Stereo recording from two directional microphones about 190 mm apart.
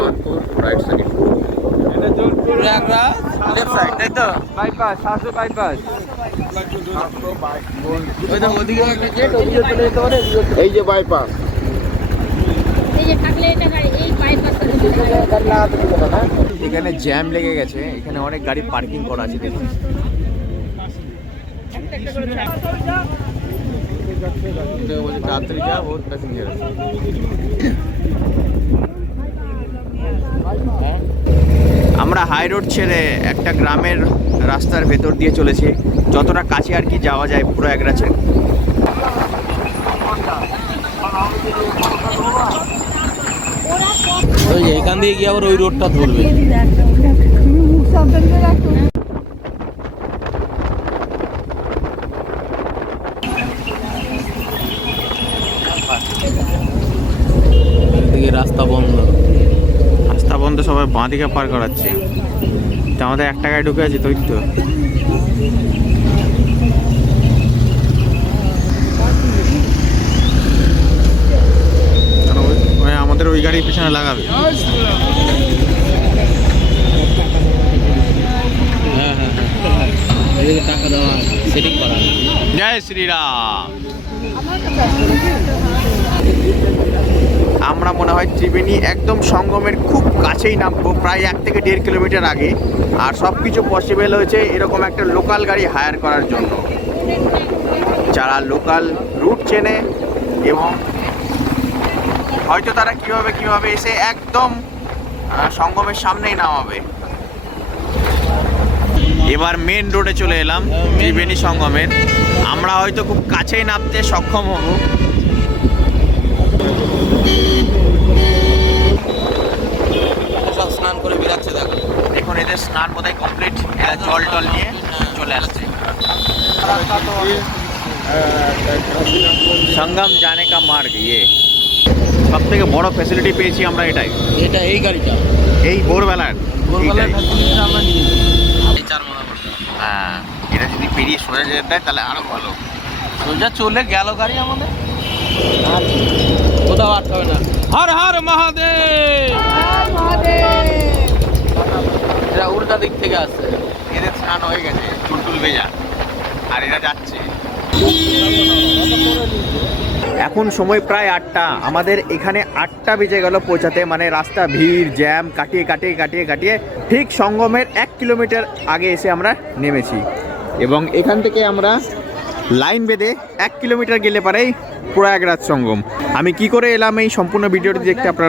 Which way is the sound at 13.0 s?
60° left (ahead or behind).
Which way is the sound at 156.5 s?
Centre (ahead or behind).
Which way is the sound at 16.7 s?
20° left (ahead or behind).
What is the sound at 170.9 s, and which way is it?
A man's voice, 20° left (ahead or behind).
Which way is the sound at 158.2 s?
30° left (ahead or behind).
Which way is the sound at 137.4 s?
30° right (ahead or behind).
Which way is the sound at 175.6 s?
5° right (ahead or behind).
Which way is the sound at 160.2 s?
15° right (ahead or behind).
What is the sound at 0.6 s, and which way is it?
Speech, 20° left (ahead or behind).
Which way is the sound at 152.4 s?
25° right (ahead or behind).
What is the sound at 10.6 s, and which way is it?
Speech, 25° left (ahead or behind).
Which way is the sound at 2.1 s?
35° right (ahead or behind).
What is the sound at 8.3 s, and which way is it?
A man's voice, 65° left (ahead or behind).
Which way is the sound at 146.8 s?
35° right (ahead or behind).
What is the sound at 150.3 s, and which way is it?
Speech, 5° left (ahead or behind).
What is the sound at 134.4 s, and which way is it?
Speech, 45° right (ahead or behind).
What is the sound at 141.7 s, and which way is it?
Speech, 5° right (ahead or behind).